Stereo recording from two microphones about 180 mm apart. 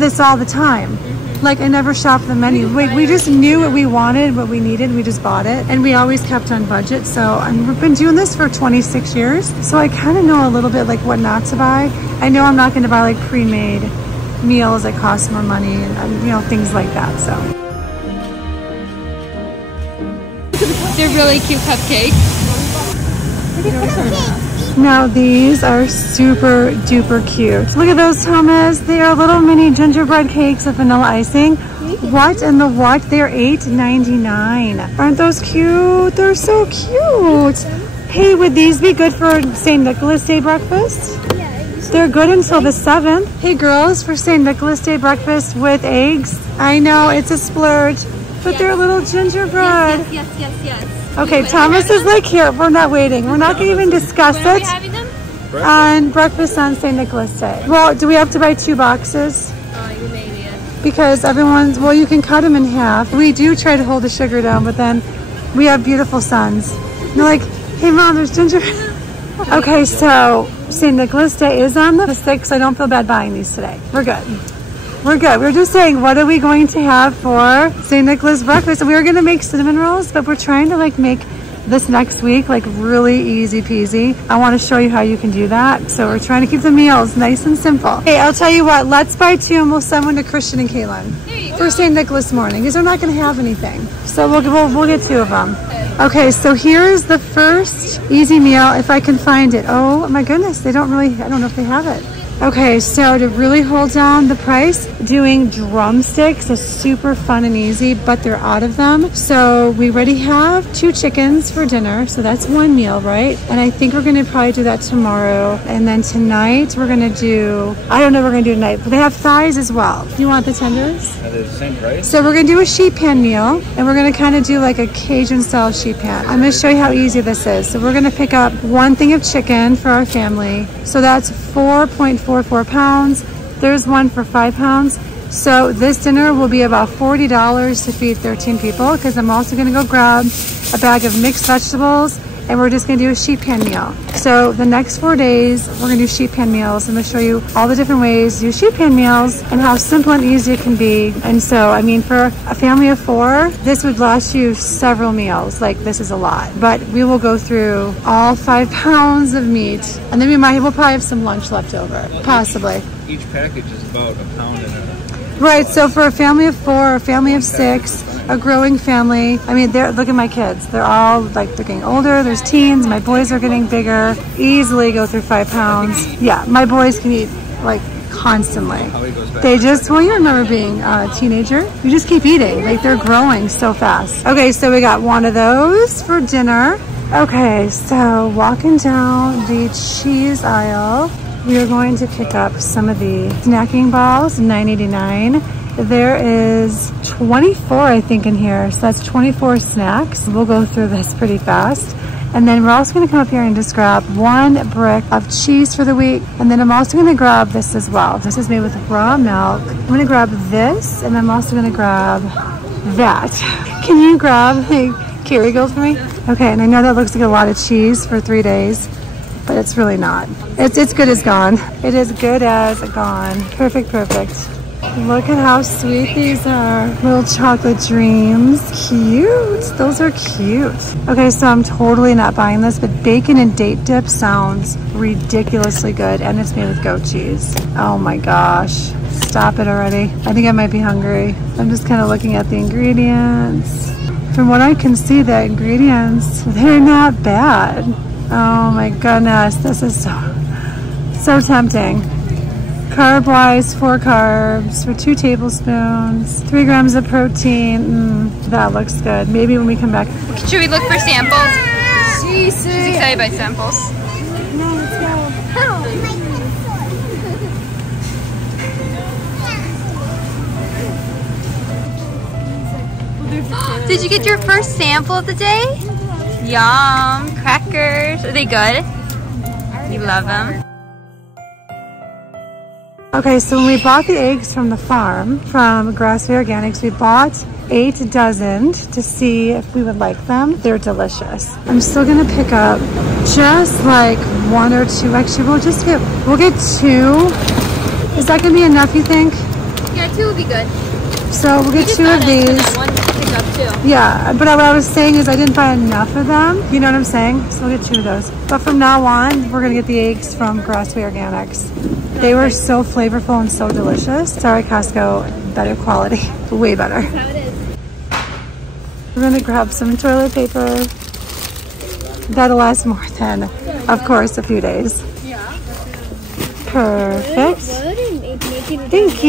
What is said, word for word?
this all the time. Mm-hmm. Like I never shopped the menu. We, we just knew what we wanted, what we needed. We just bought it, and we always kept on budget. So and we've been doing this for twenty-six years. So I kind of know a little bit like what not to buy. I know I'm not going to buy like pre-made meals that cost more money and you know things like that. So they're really cute cupcakes. Now these are super duper cute. Look at those, Thomas. They are little mini gingerbread cakes with vanilla icing. What in the what? They're eight ninety-nine. Aren't those cute? They're so cute. Hey, would these be good for Saint Nicholas Day breakfast? They're good until the seventh. Hey girls, for Saint Nicholas Day breakfast with eggs. I know it's a splurge, but yes. They're little gingerbread. Yes, yes, yes, yes. yes. Okay, Thomas is like, here, we're not waiting. We're not gonna even discuss it. Are we having them? On breakfast on Saint Nicholas Day. Well, do we have to buy two boxes? Oh, you maybe, yeah. Because everyone's, well, you can cut them in half. We do try to hold the sugar down, but then we have beautiful sons. They're like, hey mom, there's gingerbread. Okay, so Saint Nicholas Day is on the sixth, so I don't feel bad buying these today. We're good. We're good. We're just saying, what are we going to have for Saint Nicholas breakfast? And we were going to make cinnamon rolls, but we're trying to like make this next week like really easy peasy. I want to show you how you can do that. So we're trying to keep the meals nice and simple. Hey, I'll tell you what, let's buy two and we'll send one to Christian and Kaylin for Saint Nicholas morning because they're not going to have anything. So we'll, we'll, we'll get two of them. Okay, so here's the first easy meal if I can find it. Oh my goodness, they don't really, I don't know if they have it. Okay, so to really hold down the price, doing drumsticks is super fun and easy, but they're out of them. So we already have two chickens for dinner, so that's one meal, right? And I think we're gonna probably do that tomorrow. And then tonight we're gonna do, I don't know what we're gonna do tonight, but they have thighs as well. You want the tenders? Are they the same price? So we're gonna do a sheet pan meal, and we're gonna kind of do like a Cajun style sheet pan. I'm gonna show you how easy this is. So we're gonna pick up one thing of chicken for our family. So that's four point four four pounds. There's one for five pounds. So this dinner will be about forty dollars to feed thirteen people, because I'm also gonna go grab a bag of mixed vegetables, and we're just gonna do a sheet pan meal. So the next four days, we're gonna do sheet pan meals. I'm gonna show you all the different ways to do sheet pan meals and how simple and easy it can be. And so, I mean, for a family of four, this would last you several meals. Like, this is a lot. But we will go through all five pounds of meat, and then we might, we'll probably have some lunch left over, possibly. Each package is about a pound and a Right, so for a family of four, a family of six, a growing family. I mean, they're look at my kids. They're all like they're getting older. There's teens. My boys are getting bigger. Easily go through five pounds. Yeah, my boys can eat like constantly. They just, well, you remember being a teenager. You just keep eating. Like they're growing so fast. Okay, so we got one of those for dinner. Okay, so walking down the cheese aisle, we are going to pick up some of the snacking balls, nine eighty-nine. There is twenty-four, I think, in here. So that's twenty-four snacks. We'll go through this pretty fast. And then we're also gonna come up here and just grab one brick of cheese for the week. And then I'm also gonna grab this as well. This is made with raw milk. I'm gonna grab this, and I'm also gonna grab that. Can you grab a Kerrygold for me? Okay, and I know that looks like a lot of cheese for three days, but it's really not. It's, it's good as gone. It is good as gone. Perfect, perfect. Look at how sweet these are. Little chocolate dreams. Cute. Those are cute. Okay, so I'm totally not buying this, but bacon and date dip sounds ridiculously good, and it's made with goat cheese. Oh my gosh. Stop it already. I think I might be hungry. I'm just kind of looking at the ingredients. From what I can see, the ingredients, they're not bad. Oh my goodness. This is so, so tempting. Carb-wise, four carbs for two tablespoons, three grams of protein. Mm, that looks good. Maybe when we come back. Should we look for samples? She's excited by samples. No, let's go. Oh. Did you get your first sample of the day? Yum. Crackers. Are they good? You love them? Okay, so when we bought the eggs from the farm, from Grass-Fed Organics, we bought eight dozen to see if we would like them. They're delicious. I'm still gonna pick up just like one or two. Actually, we'll just get, we'll get two. Is that gonna be enough, you think? Yeah, two will be good. So we'll get two of these. One pick up two. Yeah, but what I was saying is I didn't buy enough of them. You know what I'm saying? So we'll get two of those. But from now on, we're gonna get the eggs from Grass-Fed Organics. They were so flavorful and so delicious. Sorry, Costco, better quality, way better. That's how it is. We're gonna grab some toilet paper. That'll last more than, of course, a few days. Yeah. Perfect. Thank you.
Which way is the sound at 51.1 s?
5° left (ahead or behind).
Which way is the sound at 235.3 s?
10° left (ahead or behind).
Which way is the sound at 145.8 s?
5° left (ahead or behind).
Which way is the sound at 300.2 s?
20° left (ahead or behind).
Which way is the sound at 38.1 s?
10° left (ahead or behind).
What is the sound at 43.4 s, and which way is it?
Speech, 25° left (ahead or behind).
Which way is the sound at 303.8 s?
15° left (ahead or behind).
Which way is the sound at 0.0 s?
15° left (ahead or behind).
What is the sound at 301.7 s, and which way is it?
A woman's voice, 15° left (ahead or behind).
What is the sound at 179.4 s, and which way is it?
A woman's voice, 15° left (ahead or behind).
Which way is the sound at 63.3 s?
25° left (ahead or behind).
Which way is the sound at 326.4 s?
5° left (ahead or behind).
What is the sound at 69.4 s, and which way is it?
A woman's voice, 10° left (ahead or behind).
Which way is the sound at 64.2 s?
10° left (ahead or behind).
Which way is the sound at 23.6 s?
Centre (ahead or behind).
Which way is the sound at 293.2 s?
35° left (ahead or behind).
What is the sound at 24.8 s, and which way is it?
Speech, 15° left (ahead or behind).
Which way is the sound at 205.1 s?
20° left (ahead or behind).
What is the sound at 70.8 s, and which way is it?
Speech, 10° left (ahead or behind).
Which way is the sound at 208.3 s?
Centre (ahead or behind).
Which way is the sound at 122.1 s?
20° left (ahead or behind).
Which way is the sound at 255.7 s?
5° left (ahead or behind).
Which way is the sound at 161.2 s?
30° left (ahead or behind).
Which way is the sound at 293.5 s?
20° left (ahead or behind).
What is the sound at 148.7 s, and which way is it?
A woman's voice, 5° left (ahead or behind).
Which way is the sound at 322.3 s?
15° left (ahead or behind).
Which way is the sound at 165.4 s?
15° left (ahead or behind).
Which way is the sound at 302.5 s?
Centre (ahead or behind).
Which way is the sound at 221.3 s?
15° left (ahead or behind).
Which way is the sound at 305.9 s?
10° left (ahead or behind).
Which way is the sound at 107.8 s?
25° left (ahead or behind).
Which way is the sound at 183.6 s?
5° left (ahead or behind).